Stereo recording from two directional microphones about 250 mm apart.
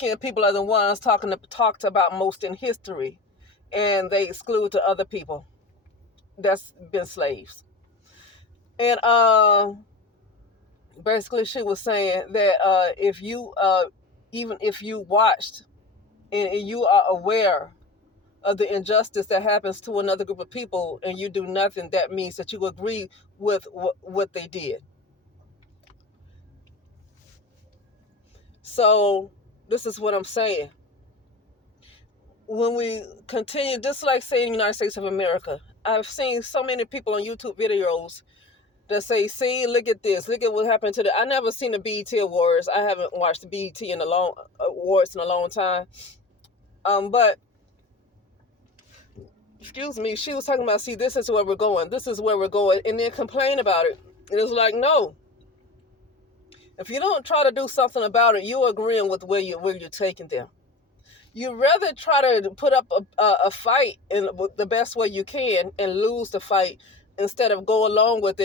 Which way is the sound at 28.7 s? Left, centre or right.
Left.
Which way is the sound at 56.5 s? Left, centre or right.
Left.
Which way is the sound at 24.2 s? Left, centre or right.
Left.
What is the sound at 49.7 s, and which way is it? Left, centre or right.
Speech, left.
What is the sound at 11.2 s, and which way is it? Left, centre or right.
Speech, centre.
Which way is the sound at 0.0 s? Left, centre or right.
Left.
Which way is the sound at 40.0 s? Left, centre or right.
Left.